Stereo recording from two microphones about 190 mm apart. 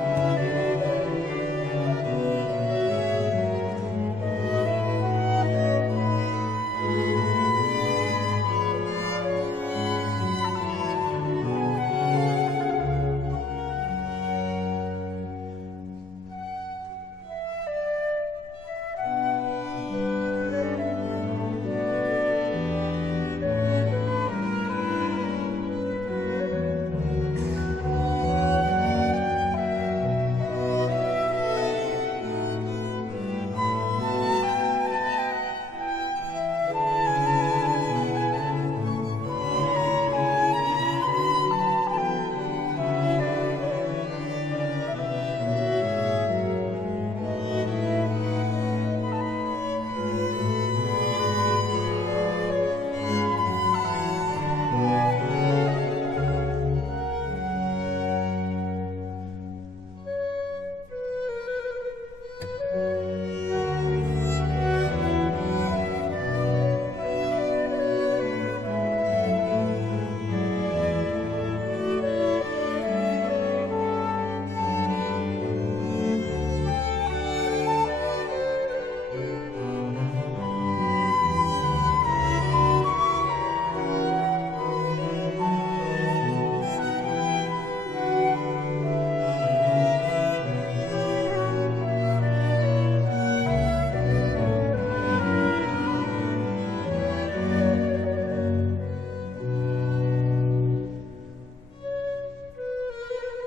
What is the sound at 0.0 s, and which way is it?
Music, 5° right (ahead or behind).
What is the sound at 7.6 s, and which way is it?
Music, centre (ahead or behind).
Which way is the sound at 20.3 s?
15° left (ahead or behind).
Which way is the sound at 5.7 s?
15° left (ahead or behind).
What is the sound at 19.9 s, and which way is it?
Music, centre (ahead or behind).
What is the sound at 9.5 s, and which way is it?
Music, 5° right (ahead or behind).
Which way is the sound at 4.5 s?
5° left (ahead or behind).